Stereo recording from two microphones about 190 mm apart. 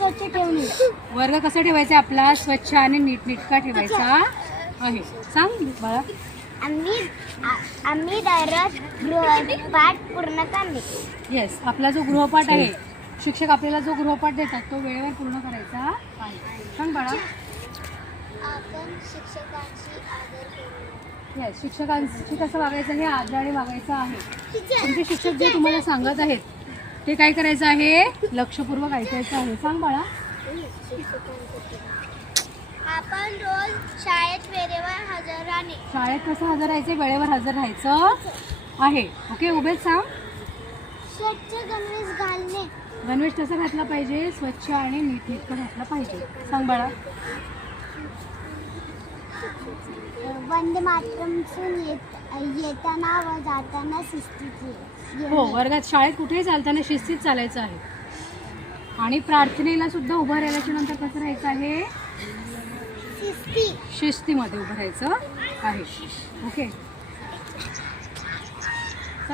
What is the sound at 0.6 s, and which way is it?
Speech, 25° right (ahead or behind).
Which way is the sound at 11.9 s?
10° right (ahead or behind).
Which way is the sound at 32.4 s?
20° right (ahead or behind).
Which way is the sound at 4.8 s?
20° right (ahead or behind).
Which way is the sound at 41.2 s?
20° left (ahead or behind).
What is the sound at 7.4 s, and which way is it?
A child's voice, centre (ahead or behind).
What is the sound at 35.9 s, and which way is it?
A woman's voice, 15° right (ahead or behind).